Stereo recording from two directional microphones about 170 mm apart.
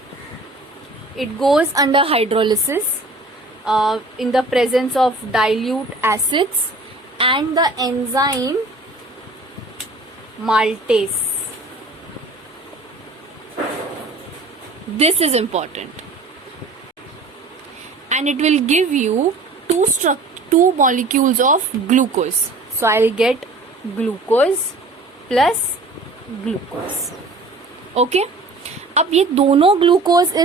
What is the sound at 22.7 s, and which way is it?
A woman's voice, 15° right (ahead or behind).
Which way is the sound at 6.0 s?
10° right (ahead or behind).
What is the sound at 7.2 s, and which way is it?
A child's voice, 30° right (ahead or behind).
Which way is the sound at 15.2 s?
40° right (ahead or behind).